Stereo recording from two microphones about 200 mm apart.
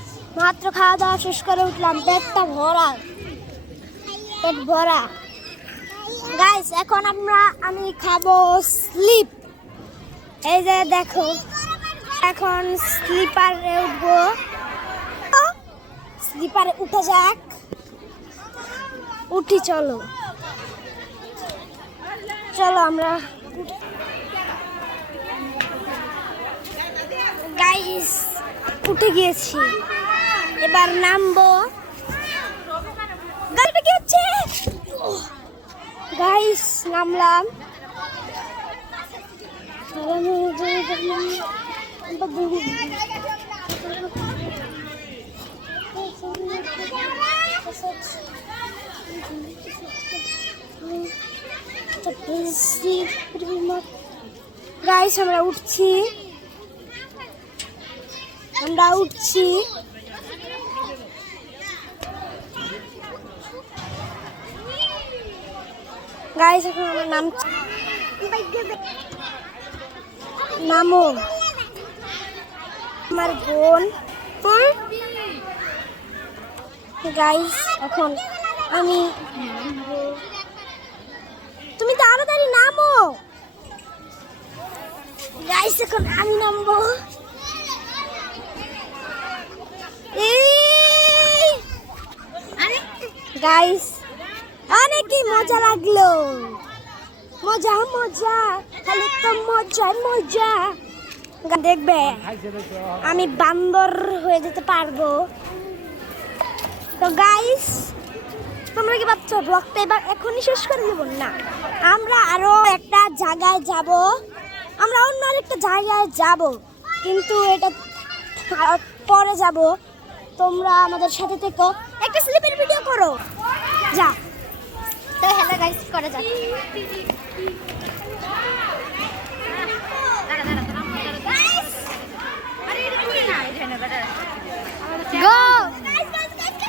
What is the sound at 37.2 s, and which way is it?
A child's voice, 5° left (ahead or behind).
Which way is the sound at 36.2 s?
5° left (ahead or behind).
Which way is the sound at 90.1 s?
Centre (ahead or behind).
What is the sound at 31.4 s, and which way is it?
A child's voice, 25° right (ahead or behind).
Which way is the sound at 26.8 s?
35° right (ahead or behind).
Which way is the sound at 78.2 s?
5° right (ahead or behind).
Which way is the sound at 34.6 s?
45° right (ahead or behind).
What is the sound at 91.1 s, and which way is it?
Children playing, 15° right (ahead or behind).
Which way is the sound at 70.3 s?
25° left (ahead or behind).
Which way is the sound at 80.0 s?
25° left (ahead or behind).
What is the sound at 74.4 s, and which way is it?
A child's voice, 15° left (ahead or behind).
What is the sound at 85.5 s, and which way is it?
Speech, centre (ahead or behind).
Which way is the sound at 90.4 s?
20° right (ahead or behind).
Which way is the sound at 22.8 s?
10° left (ahead or behind).